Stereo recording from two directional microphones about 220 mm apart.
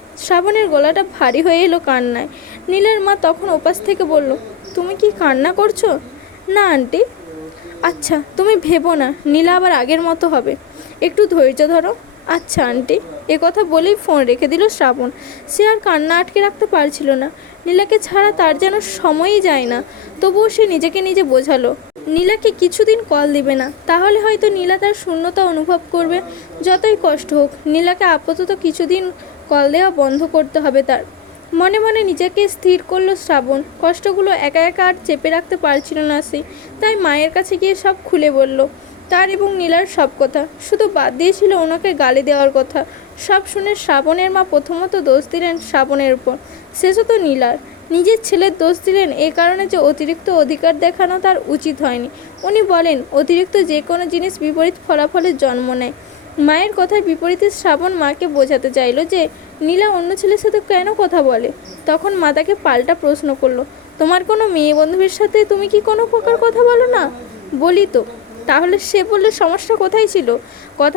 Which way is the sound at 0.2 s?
40° left (ahead or behind).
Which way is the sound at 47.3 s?
40° left (ahead or behind).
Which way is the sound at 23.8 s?
40° left (ahead or behind).